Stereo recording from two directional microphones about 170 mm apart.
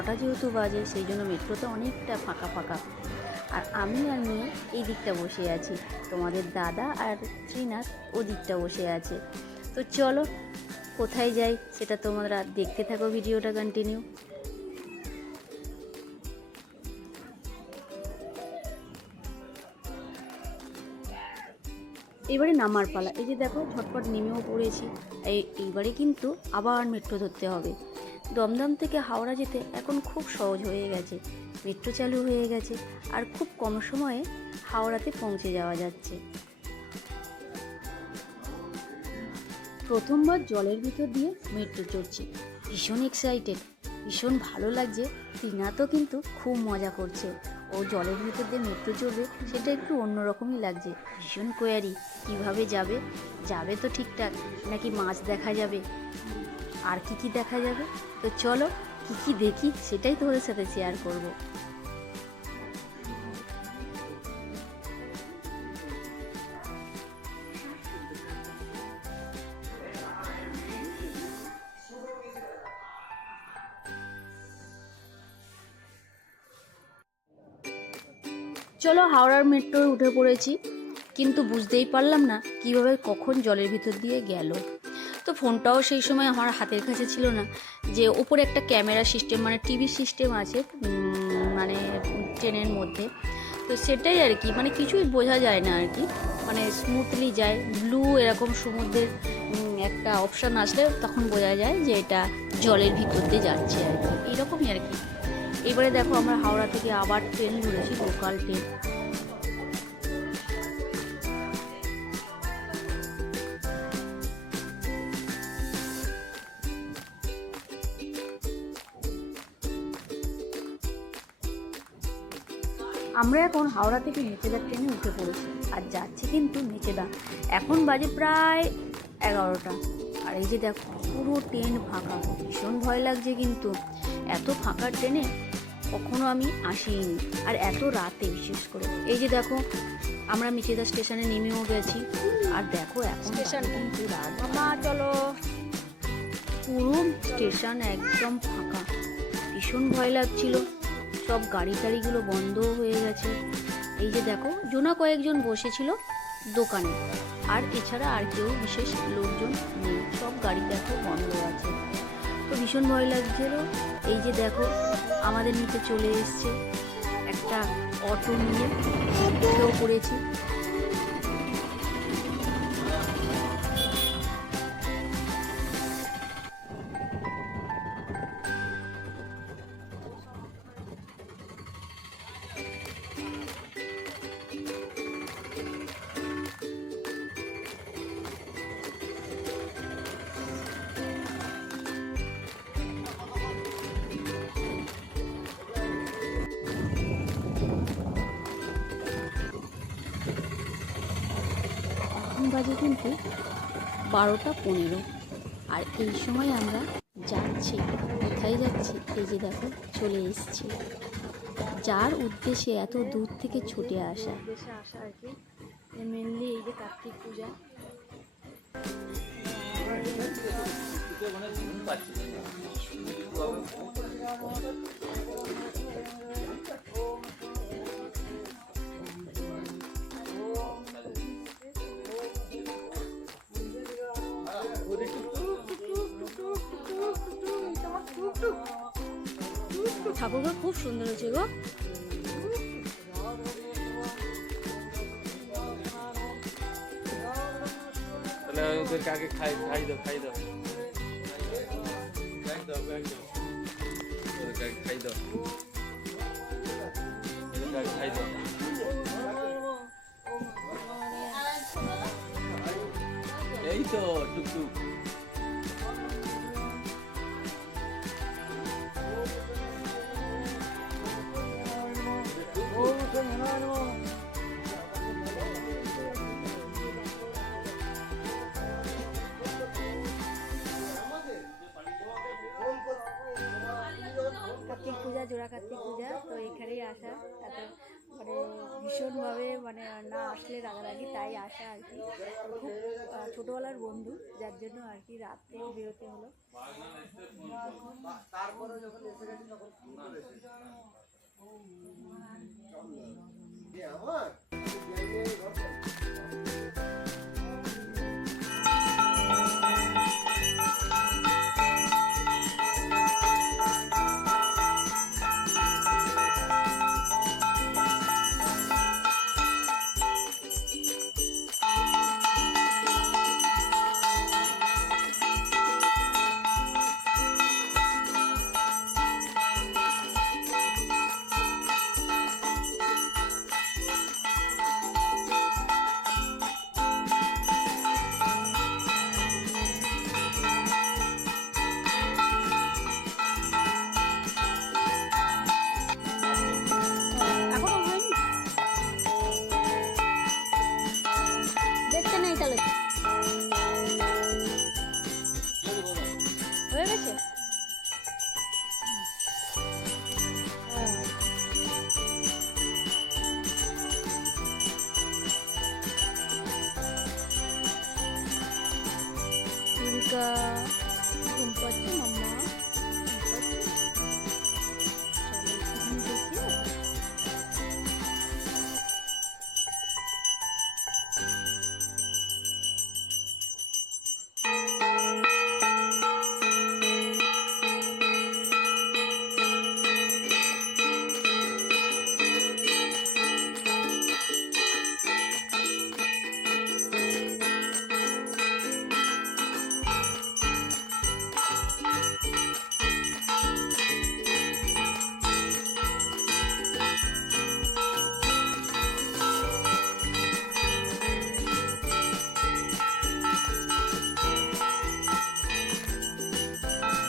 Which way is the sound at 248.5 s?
Centre (ahead or behind).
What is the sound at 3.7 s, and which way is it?
A woman's voice, 15° left (ahead or behind).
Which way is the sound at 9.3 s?
5° left (ahead or behind).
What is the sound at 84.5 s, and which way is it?
Music, centre (ahead or behind).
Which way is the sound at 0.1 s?
10° left (ahead or behind).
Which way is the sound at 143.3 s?
Centre (ahead or behind).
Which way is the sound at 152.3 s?
Centre (ahead or behind).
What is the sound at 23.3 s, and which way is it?
Speech, 15° left (ahead or behind).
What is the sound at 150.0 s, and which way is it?
Speech, 10° left (ahead or behind).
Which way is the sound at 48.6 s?
20° left (ahead or behind).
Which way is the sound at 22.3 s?
15° left (ahead or behind).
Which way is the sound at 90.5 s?
Centre (ahead or behind).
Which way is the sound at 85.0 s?
15° left (ahead or behind).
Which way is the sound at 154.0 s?
10° left (ahead or behind).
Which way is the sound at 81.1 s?
15° left (ahead or behind).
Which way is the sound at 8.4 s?
10° left (ahead or behind).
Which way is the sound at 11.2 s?
10° left (ahead or behind).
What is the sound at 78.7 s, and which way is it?
Speech, 30° left (ahead or behind).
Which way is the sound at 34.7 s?
15° left (ahead or behind).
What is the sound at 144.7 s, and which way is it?
Music, 10° right (ahead or behind).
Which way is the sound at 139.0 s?
10° left (ahead or behind).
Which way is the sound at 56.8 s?
15° left (ahead or behind).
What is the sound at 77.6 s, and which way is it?
Music, centre (ahead or behind).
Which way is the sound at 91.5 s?
15° left (ahead or behind).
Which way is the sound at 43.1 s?
30° left (ahead or behind).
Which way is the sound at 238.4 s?
5° right (ahead or behind).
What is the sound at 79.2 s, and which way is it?
Speech, 20° left (ahead or behind).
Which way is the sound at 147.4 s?
10° left (ahead or behind).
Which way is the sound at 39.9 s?
30° left (ahead or behind).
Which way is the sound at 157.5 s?
10° left (ahead or behind).